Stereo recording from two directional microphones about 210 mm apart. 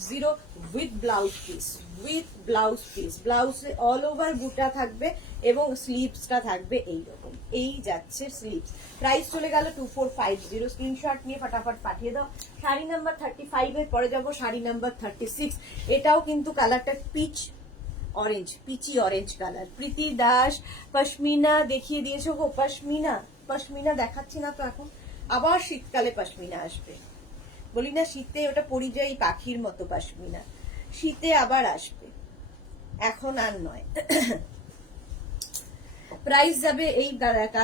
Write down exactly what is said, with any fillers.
Zero with blouse piece, with blouse piece, ব্লাউজে all over বুটা থাকবে এবং স্লিভসটা থাকবে এইরকম, এই যাচ্ছে স্লিভস। প্রাইস চলে গেল two four five zero. Screenshot নিয়ে ফটাফট পাঠিয়ে দাও। শাড়ি নাম্বার থার্টি ফাইভ এর পরে যাবো শাড়ি নাম্বার থার্টি সিক্স। এটাও কিন্তু কালারটা pitch orange, peachy orange colour. প্রীতি দাস পশমিনা দেখিয়ে দিয়েছো গো, পশমিনা পশমিনা দেখাচ্ছি না তো এখন, আবার শীতকালে পশমিনা আসবে, বলি না শীতে ওটা পরিযায়ী পাখির মতো পশমিনা, শীতে আবার আসবে, এখন আর নয়। প্রাইস যাবে এই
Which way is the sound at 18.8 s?
20° left (ahead or behind).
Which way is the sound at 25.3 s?
15° left (ahead or behind).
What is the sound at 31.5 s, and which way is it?
A woman's voice, 15° left (ahead or behind).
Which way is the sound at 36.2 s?
15° left (ahead or behind).